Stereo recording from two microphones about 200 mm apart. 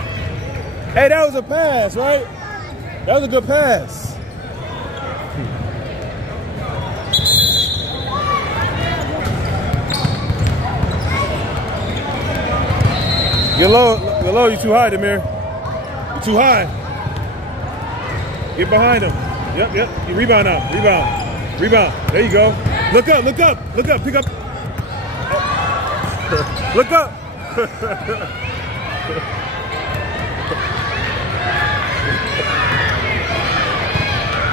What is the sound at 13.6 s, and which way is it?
Speech, 15° right (ahead or behind).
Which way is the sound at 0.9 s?
10° right (ahead or behind).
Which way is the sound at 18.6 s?
55° right (ahead or behind).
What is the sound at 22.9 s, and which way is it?
Speech, 45° right (ahead or behind).